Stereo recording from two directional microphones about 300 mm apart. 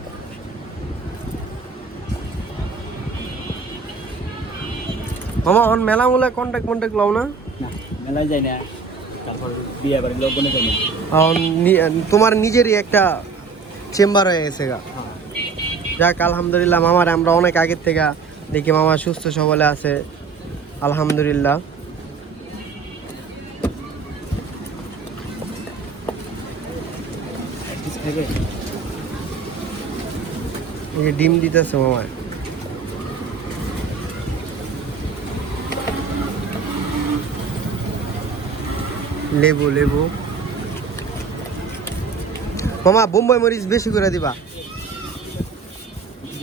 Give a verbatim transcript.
মামা অন মেলা মুলা কন্টাক্ট কন্টাক্ট লও না না মেলা যাই না তারপর বিয়ে বাড়ি লগনে যাই না তোমার নিজেরই একটা চেম্বার হয়ে গেছে গা যাক আলহামদুলিল্লাহ মামার আমরা অনেক আগের থেকে দেখি মামা সুস্থ সবলে আছে আলহামদুলিল্লাহ এই ডিম দিতেছে মামা লেবু লেবু মামা বোম্বাই মরিচ বেশি করে দিবা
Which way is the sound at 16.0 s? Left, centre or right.
Centre.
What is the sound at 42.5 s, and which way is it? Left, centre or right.
A man's voice, centre.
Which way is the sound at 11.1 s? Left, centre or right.
Centre.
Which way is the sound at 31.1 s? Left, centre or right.
Centre.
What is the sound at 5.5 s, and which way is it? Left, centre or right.
A man's voice, centre.